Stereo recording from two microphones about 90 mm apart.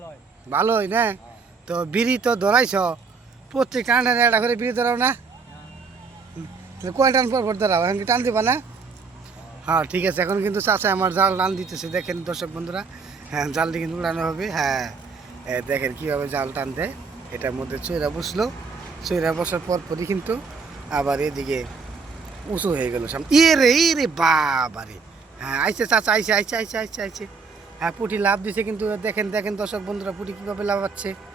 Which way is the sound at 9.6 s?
15° right (ahead or behind).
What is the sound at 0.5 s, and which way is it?
Speech, 25° right (ahead or behind).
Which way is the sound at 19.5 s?
35° right (ahead or behind).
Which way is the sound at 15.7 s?
20° right (ahead or behind).